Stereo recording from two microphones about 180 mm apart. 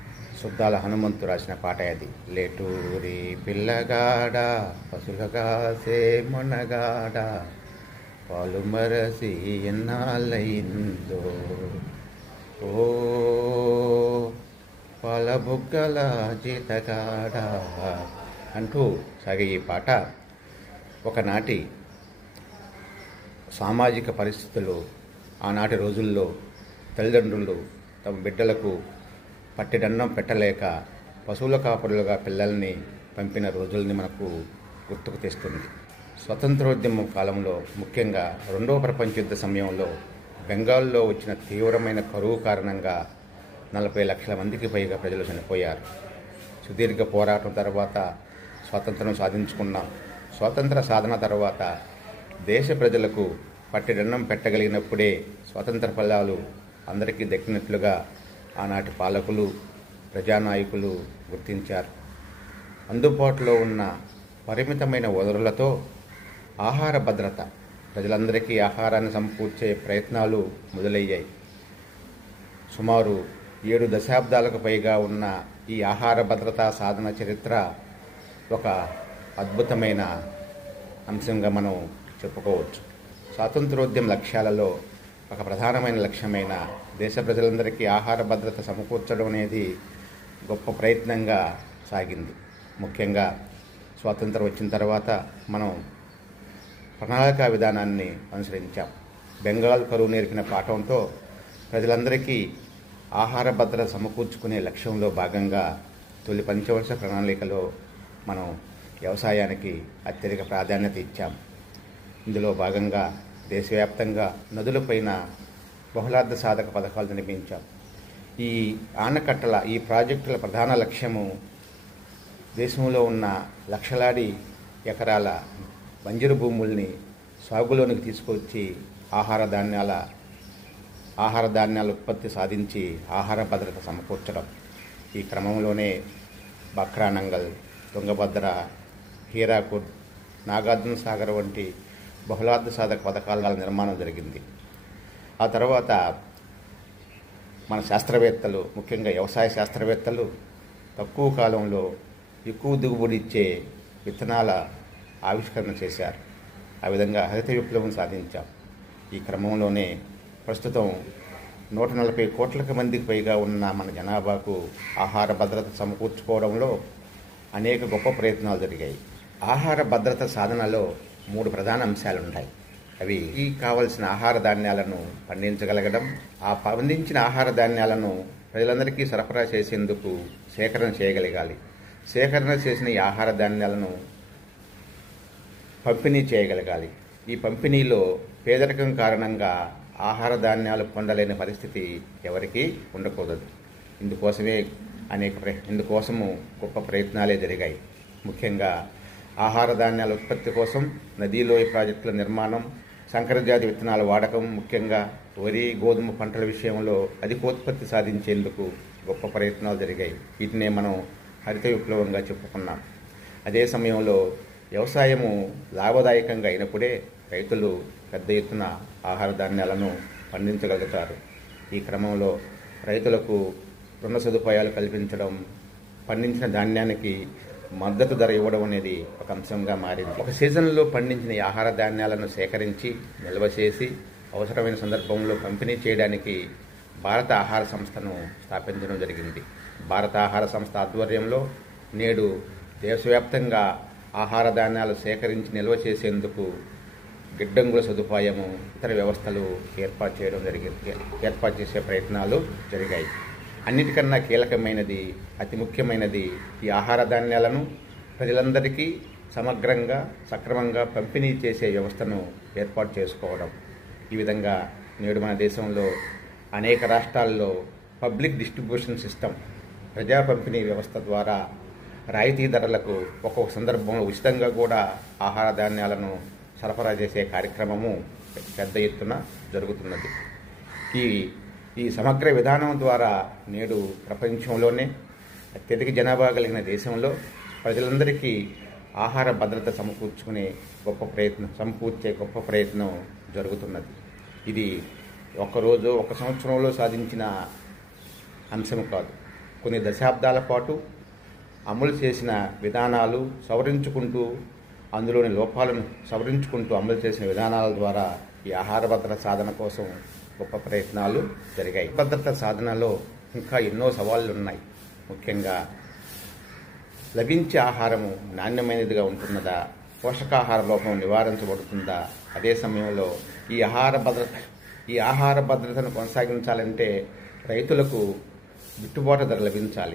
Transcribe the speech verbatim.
సుద్దాల హనుమంతు రాసిన పాట అది. లేటూరి పిల్లగాడ పసులగాసే మొనగాడ పాలు మరసి ఎన్నాళ్ళయిందో, ఓ పాల బుగ్గల జీతగాడ అంటూ సాగే ఈ పాట ఒకనాటి సామాజిక పరిస్థితులు, ఆనాటి రోజుల్లో తల్లిదండ్రులు తమ బిడ్డలకు పట్టెడన్నం పెట్టలేక పశువుల కాపరులుగా పిల్లల్ని పంపిన రోజుల్ని మనకు గుర్తుకు తెస్తుంది. స్వతంత్రోద్యమం కాలంలో, ముఖ్యంగా రెండవ ప్రపంచ యుద్ధ సమయంలో బెంగాల్లో వచ్చిన తీవ్రమైన కరువు కారణంగా నలభై లక్షల మందికి పైగా ప్రజలు చనిపోయారు. సుదీర్ఘ పోరాటం తర్వాత స్వాతంత్రం సాధించుకున్నాం. స్వాతంత్ర సాధన తర్వాత దేశ ప్రజలకు పట్టెడన్నం పెట్టగలిగినప్పుడే స్వాతంత్ర ఫలాలు అందరికీ దక్కినట్లుగా ఆనాటి పాలకులు, ప్రజానాయకులు గుర్తించారు. అందుబాటులో ఉన్న పరిమితమైన వనరులతో ఆహార భద్రత, ప్రజలందరికీ ఆహారాన్ని సమకూర్చే ప్రయత్నాలు మొదలయ్యాయి. సుమారు ఏడు దశాబ్దాలకు పైగా ఉన్న ఈ ఆహార భద్రతా సాధన చరిత్ర ఒక అద్భుతమైన అంశంగా మనం చెప్పుకోవచ్చు. స్వాతంత్రోద్యమ లక్ష్యాలలో ఒక ప్రధానమైన లక్ష్యమైన దేశ ప్రజలందరికీ ఆహార భద్రత సమకూర్చడం అనేది గొప్ప ప్రయత్నంగా సాగింది. ముఖ్యంగా స్వాతంత్రం వచ్చిన తర్వాత మనం ప్రణాళికా విధానాన్ని అనుసరించాం. బెంగాల్ కరువు నేర్పిన పాఠంతో ప్రజలందరికీ ఆహార భద్రత సమకూర్చుకునే లక్ష్యంలో భాగంగా తొలి పంచవర్ష ప్రణాళికలో మనం వ్యవసాయానికి అత్యధిక ప్రాధాన్యత ఇచ్చాం. ఇందులో భాగంగా దేశవ్యాప్తంగా నదులపైన బహుళార్థ సాధక పథకాలు నిర్మించాం. ఈ ఆనకట్టల ఈ ప్రాజెక్టుల ప్రధాన లక్ష్యము దేశంలో ఉన్న లక్షలాది ఎకరాల బంజరు భూముల్ని సాగులోనికి తీసుకొచ్చి ఆహార ధాన్యాల ఆహార ధాన్యాల ఉత్పత్తి సాధించి ఆహార భద్రత సమకూర్చడం. ఈ క్రమంలోనే బక్రానంగల్, తుంగభద్ర, హీరాకుడ్, నాగార్జున సాగర్ వంటి బహుళార్థ సాధక పథకాల నిర్మాణం జరిగింది. ఆ తర్వాత మన శాస్త్రవేత్తలు, ముఖ్యంగా వ్యవసాయ శాస్త్రవేత్తలు తక్కువ కాలంలో ఎక్కువ దిగుబడి ఇచ్చే విత్తనాల ఆవిష్కరణ చేశారు. ఆ విధంగా హరిత విప్లవం సాధించాం. ఈ క్రమంలోనే ప్రస్తుతం నూట నలభై కోట్లకు మందికి పైగా ఉన్న మన జనాభాకు ఆహార భద్రత సమకూర్చుకోవడంలో అనేక గొప్ప ప్రయత్నాలు జరిగాయి. ఆహార భద్రత సాధనలో మూడు ప్రధాన అంశాలు ఉంటాయి. అవి ఈ కావలసిన ఆహార ధాన్యాలను పండించగలగడం, ఆ పండించిన ఆహార ధాన్యాలను ప్రజలందరికీ సరఫరా చేసేందుకు సేకరణ చేయగలగాలి. సేకరణ చేసిన ఈ ఆహార ధాన్యాలను పంపిణీ చేయగలగాలి. ఈ పంపిణీలో పేదరికం కారణంగా ఆహార ధాన్యాలు పొందలేని పరిస్థితి ఎవరికీ ఉండకూడదు. ఇందుకోసమే అనేక ఇందుకోసము గొప్ప ప్రయత్నాలే జరిగాయి. ముఖ్యంగా ఆహార ధాన్యాల ఉత్పత్తి కోసం నదీలోయ ప్రాజెక్టుల నిర్మాణం, సంకరజాతి విత్తనాల వాడకం, ముఖ్యంగా వరి, గోధుమ పంటల విషయంలో అధికోత్పత్తి సాధించేందుకు గొప్ప ప్రయత్నాలు జరిగాయి. వీటినే మనం హరిత విప్లవంగా చెప్పుకున్నాం. అదే సమయంలో వ్యవసాయము లాభదాయకంగా అయినప్పుడే రైతులు పెద్ద ఎత్తున ఆహార ధాన్యాలను పండించగలుగుతారు. ఈ క్రమంలో రైతులకు రుణ సదుపాయాలు కల్పించడం, పండించిన ధాన్యానికి మద్దతు ధర ఇవ్వడం అనేది ఒక అంశంగా మారింది. ఒక సీజన్లో పండించిన ఆహార ధాన్యాలను సేకరించి నిల్వ చేసి అవసరమైన సందర్భంలో పంపిణీ చేయడానికి భారత ఆహార సంస్థను స్థాపించడం జరిగింది. భారత ఆహార సంస్థ ఆధ్వర్యంలో నేడు దేశవ్యాప్తంగా ఆహార ధాన్యాలు సేకరించి నిల్వ చేసేందుకు గిడ్డంగుల సదుపాయము, ఇతర వ్యవస్థలు ఏర్పాటు చేయడం జరిగింది ఏర్పాటు చేసే ప్రయత్నాలు జరిగాయి. అన్నిటికన్నా కీలకమైనది, అతి ముఖ్యమైనది ఈ ఆహార ధాన్యాలను ప్రజలందరికీ సమగ్రంగా సక్రమంగా పంపిణీ చేసే వ్యవస్థను ఏర్పాటు చేసుకోవడం. ఈ విధంగా నేడు మన దేశంలో అనేక రాష్ట్రాల్లో పబ్లిక్ డిస్ట్రిబ్యూషన్ సిస్టమ్, ప్రజా పంపిణీ వ్యవస్థ ద్వారా రాయితీ ధరలకు ఒక్కొక్క సందర్భంలో ఉచితంగా కూడా ఆహార ధాన్యాలను సరఫరా చేసే కార్యక్రమము పెద్ద ఎత్తున జరుగుతున్నది. ఈ ఈ సమగ్ర విధానం ద్వారా నేడు ప్రపంచంలోనే అత్యధిక జనాభా కలిగిన దేశంలో ప్రజలందరికీ ఆహార భద్రత సమకూర్చుకునే గొప్ప ప్రయత్నం సమకూర్చే గొప్ప ప్రయత్నం జరుగుతున్నది. ఇది ఒక్కరోజు ఒక సంవత్సరంలో సాధించిన అంశం కాదు. కొన్ని దశాబ్దాల పాటు అమలు చేసిన విధానాలు సవరించుకుంటూ అందులోని లోపాలను సవరించుకుంటూ అమలు చేసిన విధానాల ద్వారా ఈ ఆహార భద్రత సాధన కోసం గొప్ప ప్రయత్నాలు జరిగాయి. భద్రత సాధనలో ఇంకా ఎన్నో సవాళ్లు ఉన్నాయి. ముఖ్యంగా లభించే ఆహారము నాణ్యమైనదిగా ఉంటున్నదా, పోషకాహార లోపం నివారించబడుతుందా, అదే సమయంలో ఈ ఆహార భద్రత ఈ ఆహార భద్రతను కొనసాగించాలంటే రైతులకు గిట్టుబాటు ధర లభించాలి.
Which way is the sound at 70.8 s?
10° left (ahead or behind).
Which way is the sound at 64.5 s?
10° left (ahead or behind).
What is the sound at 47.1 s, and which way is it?
A man's voice, 5° left (ahead or behind).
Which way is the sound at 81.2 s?
10° left (ahead or behind).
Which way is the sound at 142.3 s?
10° left (ahead or behind).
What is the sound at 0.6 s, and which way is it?
Speech, 10° left (ahead or behind).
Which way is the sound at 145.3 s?
10° left (ahead or behind).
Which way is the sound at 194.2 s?
15° left (ahead or behind).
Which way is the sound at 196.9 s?
10° left (ahead or behind).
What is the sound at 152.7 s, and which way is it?
Speech, 10° left (ahead or behind).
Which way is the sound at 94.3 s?
10° left (ahead or behind).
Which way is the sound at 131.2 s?
10° left (ahead or behind).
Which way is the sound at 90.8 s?
10° left (ahead or behind).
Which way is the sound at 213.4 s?
10° left (ahead or behind).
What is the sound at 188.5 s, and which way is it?
A man's voice, 10° left (ahead or behind).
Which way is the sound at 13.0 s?
20° right (ahead or behind).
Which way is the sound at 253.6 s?
10° left (ahead or behind).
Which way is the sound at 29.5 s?
5° left (ahead or behind).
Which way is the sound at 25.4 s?
5° left (ahead or behind).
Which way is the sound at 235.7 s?
10° left (ahead or behind).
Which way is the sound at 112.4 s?
10° left (ahead or behind).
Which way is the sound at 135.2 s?
10° left (ahead or behind).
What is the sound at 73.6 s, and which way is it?
A man's voice, 10° left (ahead or behind).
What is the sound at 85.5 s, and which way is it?
A man's voice, 10° left (ahead or behind).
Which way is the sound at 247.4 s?
10° left (ahead or behind).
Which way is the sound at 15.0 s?
10° left (ahead or behind).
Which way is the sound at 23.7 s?
5° left (ahead or behind).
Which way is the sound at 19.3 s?
10° left (ahead or behind).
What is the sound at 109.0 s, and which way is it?
A man's voice, 10° left (ahead or behind).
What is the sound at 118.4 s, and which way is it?
Speech, 10° left (ahead or behind).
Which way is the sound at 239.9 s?
10° left (ahead or behind).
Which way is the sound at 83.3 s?
10° left (ahead or behind).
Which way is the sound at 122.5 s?
10° left (ahead or behind).